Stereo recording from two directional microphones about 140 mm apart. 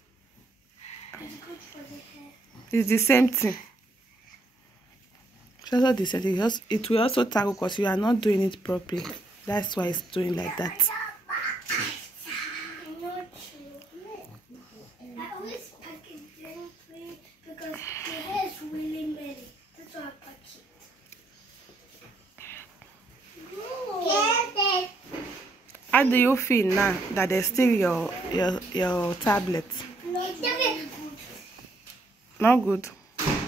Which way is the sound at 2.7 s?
20° left (ahead or behind).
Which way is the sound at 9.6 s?
30° left (ahead or behind).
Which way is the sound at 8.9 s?
5° left (ahead or behind).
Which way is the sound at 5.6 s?
30° left (ahead or behind).